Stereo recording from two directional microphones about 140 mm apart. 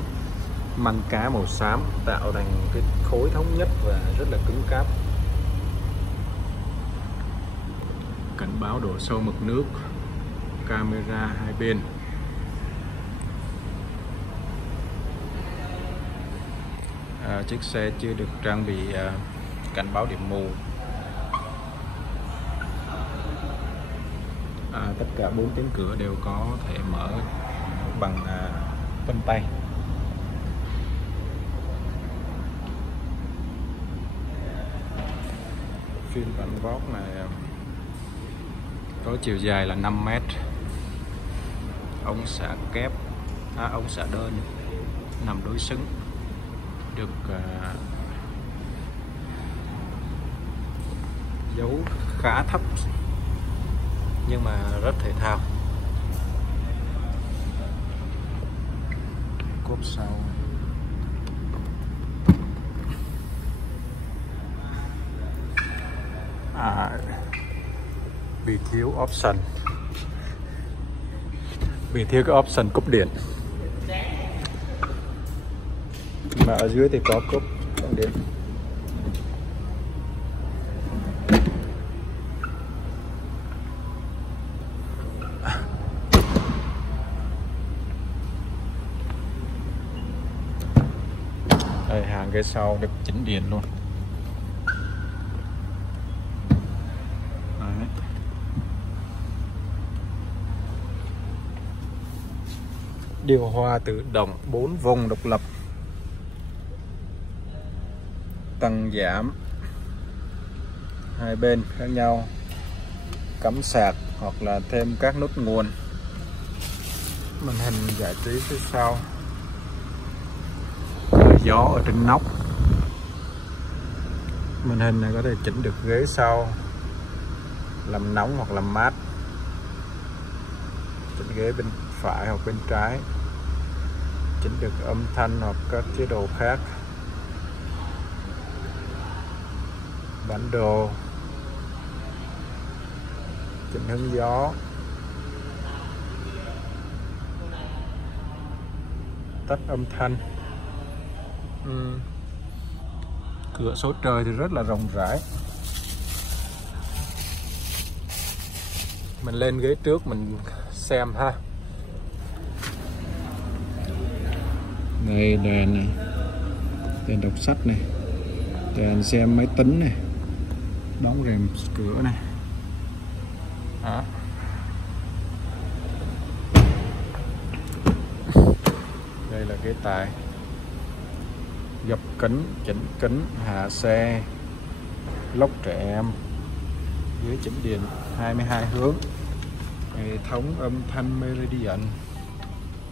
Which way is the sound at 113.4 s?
25° right (ahead or behind).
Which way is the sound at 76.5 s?
10° right (ahead or behind).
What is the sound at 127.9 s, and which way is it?
Speech, 20° right (ahead or behind).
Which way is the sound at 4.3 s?
10° right (ahead or behind).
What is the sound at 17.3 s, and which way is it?
Speech, centre (ahead or behind).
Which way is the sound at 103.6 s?
20° right (ahead or behind).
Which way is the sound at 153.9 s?
30° right (ahead or behind).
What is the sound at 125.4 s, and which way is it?
Speech, 20° right (ahead or behind).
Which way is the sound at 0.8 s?
20° right (ahead or behind).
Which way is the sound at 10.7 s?
Centre (ahead or behind).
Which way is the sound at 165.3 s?
Centre (ahead or behind).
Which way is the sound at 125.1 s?
Centre (ahead or behind).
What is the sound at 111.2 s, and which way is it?
Speech, 20° right (ahead or behind).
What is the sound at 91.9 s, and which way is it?
Speech, 5° right (ahead or behind).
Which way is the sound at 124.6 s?
15° right (ahead or behind).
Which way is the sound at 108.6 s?
10° right (ahead or behind).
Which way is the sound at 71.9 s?
10° right (ahead or behind).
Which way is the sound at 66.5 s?
20° left (ahead or behind).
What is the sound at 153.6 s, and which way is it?
Speech, 50° right (ahead or behind).